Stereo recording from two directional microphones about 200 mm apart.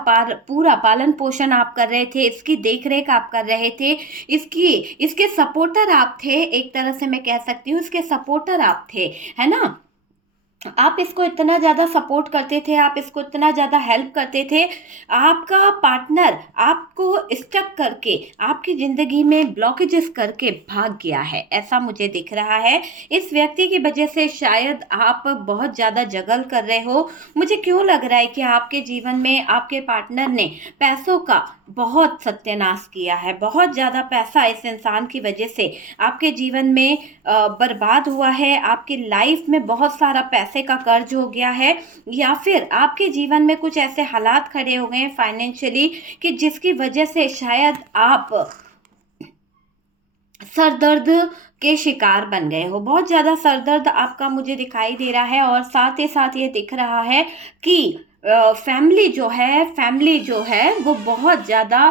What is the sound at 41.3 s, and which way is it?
A woman's voice, 40° right (ahead or behind).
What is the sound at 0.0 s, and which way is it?
Speech, 40° right (ahead or behind).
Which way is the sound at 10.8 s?
30° right (ahead or behind).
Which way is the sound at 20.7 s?
45° right (ahead or behind).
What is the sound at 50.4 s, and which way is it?
A woman's voice, 40° right (ahead or behind).